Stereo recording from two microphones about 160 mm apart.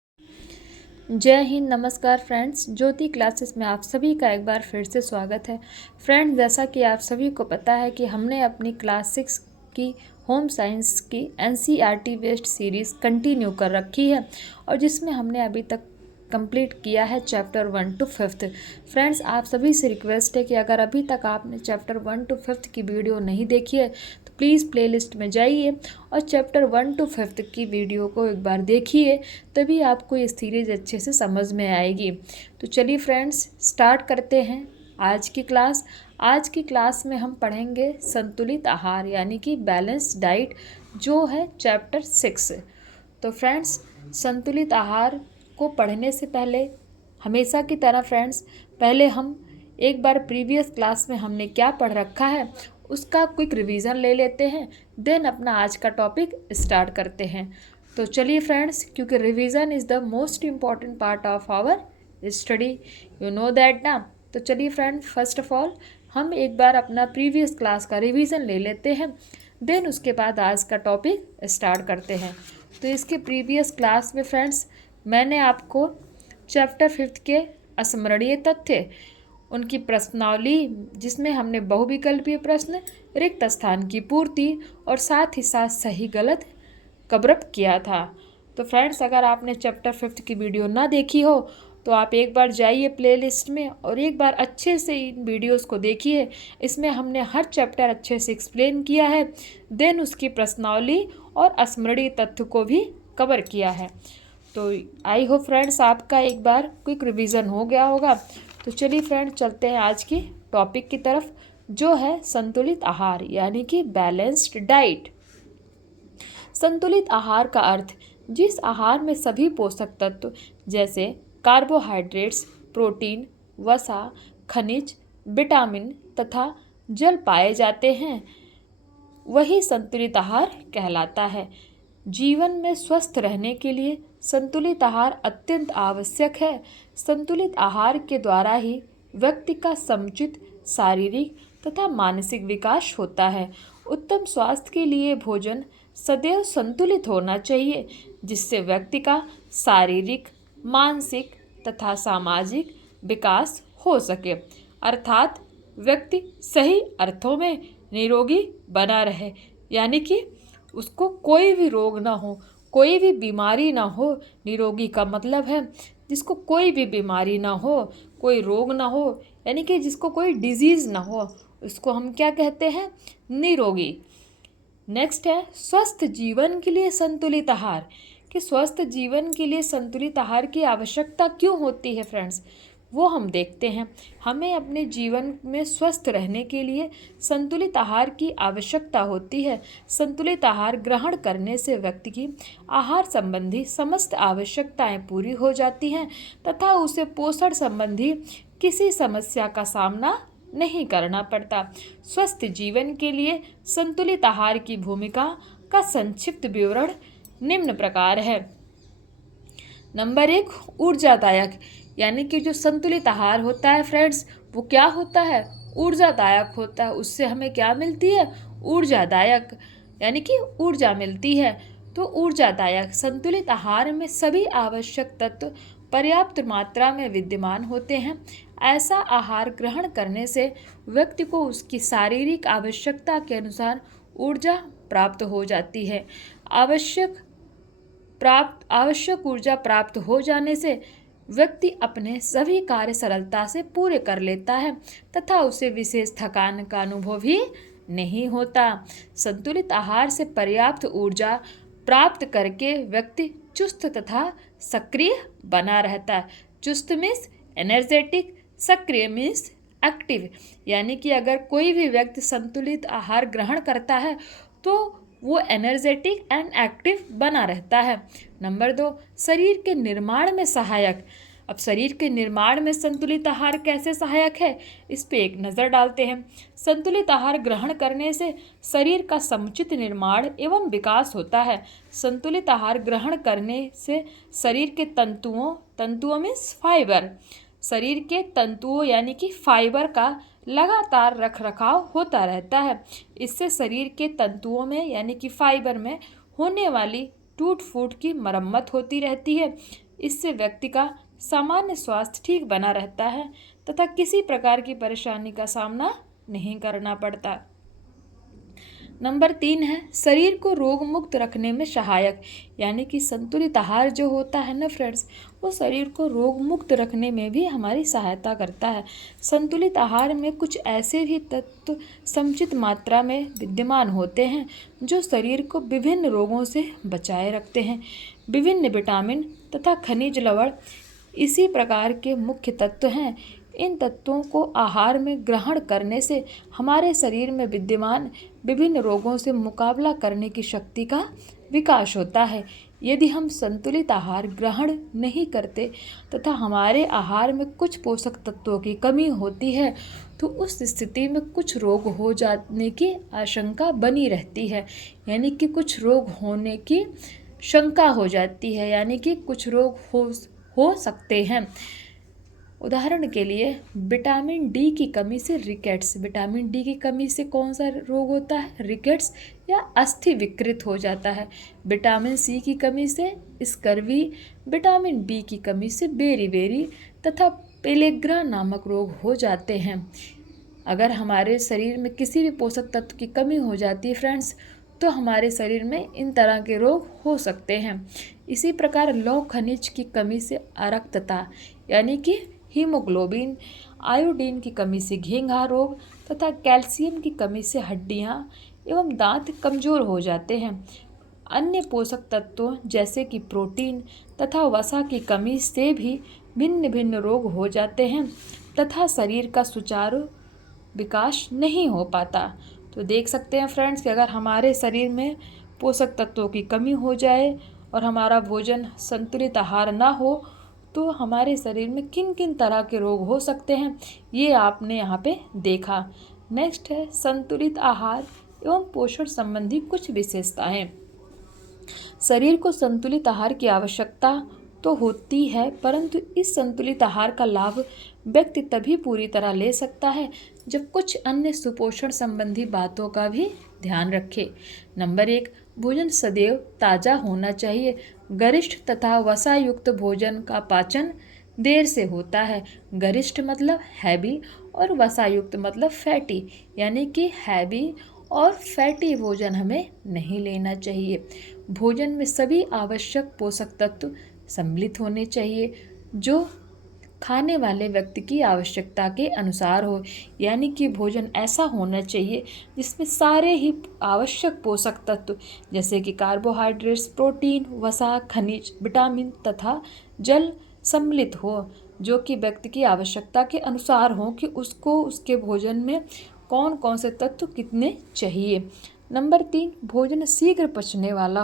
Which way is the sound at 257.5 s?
40° right (ahead or behind).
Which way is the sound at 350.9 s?
40° right (ahead or behind).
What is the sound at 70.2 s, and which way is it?
A woman's voice, 40° right (ahead or behind).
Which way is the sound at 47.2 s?
35° right (ahead or behind).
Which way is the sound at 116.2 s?
30° right (ahead or behind).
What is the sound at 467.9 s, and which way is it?
A woman's voice, 45° right (ahead or behind).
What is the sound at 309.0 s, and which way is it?
A woman's voice, 40° right (ahead or behind).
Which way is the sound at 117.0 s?
30° right (ahead or behind).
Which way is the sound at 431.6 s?
35° right (ahead or behind).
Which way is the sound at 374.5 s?
40° right (ahead or behind).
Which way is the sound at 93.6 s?
35° right (ahead or behind).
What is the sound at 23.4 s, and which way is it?
A woman's voice, 35° right (ahead or behind).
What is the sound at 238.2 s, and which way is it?
A woman's voice, 40° right (ahead or behind).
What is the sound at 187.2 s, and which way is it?
A woman's voice, 30° right (ahead or behind).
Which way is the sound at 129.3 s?
30° right (ahead or behind).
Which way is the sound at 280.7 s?
35° right (ahead or behind).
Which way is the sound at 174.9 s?
35° right (ahead or behind).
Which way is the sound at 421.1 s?
35° right (ahead or behind).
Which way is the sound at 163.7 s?
30° right (ahead or behind).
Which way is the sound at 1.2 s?
35° right (ahead or behind).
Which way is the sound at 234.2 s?
40° right (ahead or behind).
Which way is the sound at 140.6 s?
30° right (ahead or behind).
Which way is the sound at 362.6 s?
40° right (ahead or behind).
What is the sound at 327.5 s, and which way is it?
A woman's voice, 35° right (ahead or behind).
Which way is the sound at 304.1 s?
35° right (ahead or behind).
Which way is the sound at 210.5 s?
30° right (ahead or behind).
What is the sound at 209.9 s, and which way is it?
A woman's voice, 35° right (ahead or behind).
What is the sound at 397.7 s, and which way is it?
Speech, 30° right (ahead or behind).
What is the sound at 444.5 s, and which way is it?
A woman's voice, 45° right (ahead or behind).